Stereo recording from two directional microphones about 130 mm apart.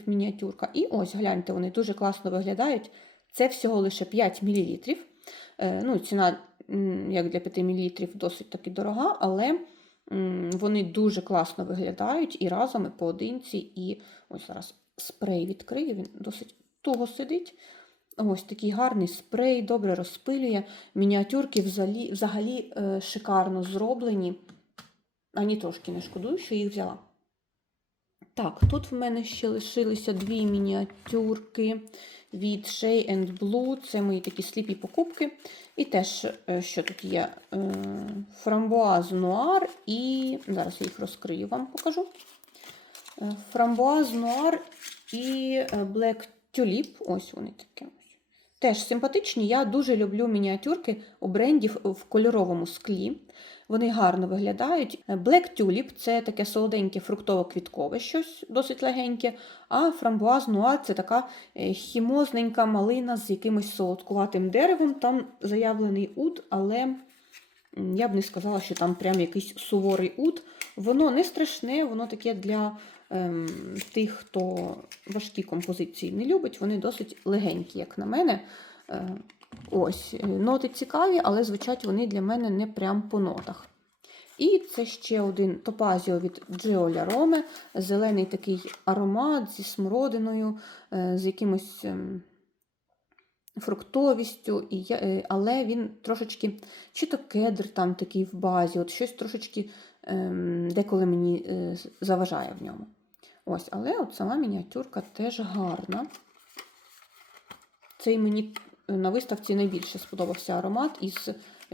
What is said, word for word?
мініатюрка. І ось, гляньте, вони дуже класно виглядають. Це всього лише п'ять мілілітрів. Ну, ціна, як для п'яти мілілітрів, досить таки дорога, але вони дуже класно виглядають і разом, і поодинці. І ось зараз спрей відкрию, він досить туго сидить. Ось такий гарний спрей, добре розпилює. Мініатюрки взагалі, взагалі е, шикарно зроблені. Ані трошки не шкодую, що їх взяла. Так, тут в мене ще лишилися дві мініатюрки від Shea енд Blue. Це мої такі сліпі покупки. І теж, що тут є, Framboise Noir і, зараз я їх розкрию, вам покажу. Framboise Noir і Black Tulip. Ось вони такі. Теж симпатичні. Я дуже люблю мініатюрки у брендів в кольоровому склі. Вони гарно виглядають. Black Tulip – це таке солоденьке фруктово-квіткове щось, досить легеньке. А Framboise Noir – це така хімозненька малина з якимось солодкуватим деревом. Там заявлений уд, але я б не сказала, що там прям якийсь суворий уд. Воно не страшне, воно таке для ем, тих, хто важкі композиції не любить. Вони досить легенькі, як на мене. Е, ось, ноти цікаві, але звучать вони для мене не прям по нотах. І це ще один топазіо від Gio La Rome. Зелений такий аромат зі смородиною, е, з якимось е, фруктовістю, і, е, але він трошечки, чи то кедр там такий в базі, от щось трошечки деколи мені заважає в ньому. Ось, але от сама мініатюрка теж гарна. Цей мені на виставці найбільше сподобався аромат із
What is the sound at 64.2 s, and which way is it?
Speech, 55° left (ahead or behind).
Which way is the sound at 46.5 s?
40° left (ahead or behind).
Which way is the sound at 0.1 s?
35° left (ahead or behind).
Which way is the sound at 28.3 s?
55° left (ahead or behind).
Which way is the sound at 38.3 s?
30° left (ahead or behind).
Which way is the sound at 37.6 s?
15° left (ahead or behind).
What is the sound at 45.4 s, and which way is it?
Speech, 70° left (ahead or behind).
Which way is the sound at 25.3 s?
35° left (ahead or behind).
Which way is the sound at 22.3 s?
35° left (ahead or behind).